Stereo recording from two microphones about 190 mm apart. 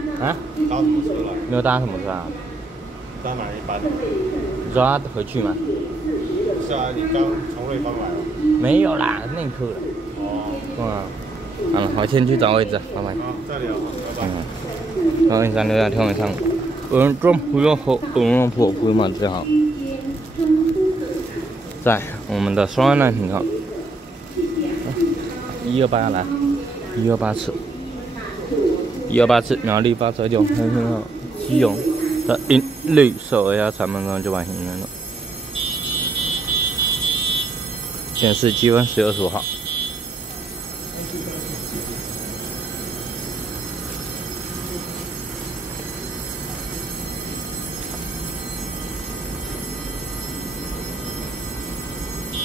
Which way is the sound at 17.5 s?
5° right (ahead or behind).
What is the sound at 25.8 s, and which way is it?
Speech, 35° right (ahead or behind).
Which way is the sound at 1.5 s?
10° right (ahead or behind).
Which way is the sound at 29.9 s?
30° right (ahead or behind).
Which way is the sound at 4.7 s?
10° right (ahead or behind).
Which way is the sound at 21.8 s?
10° left (ahead or behind).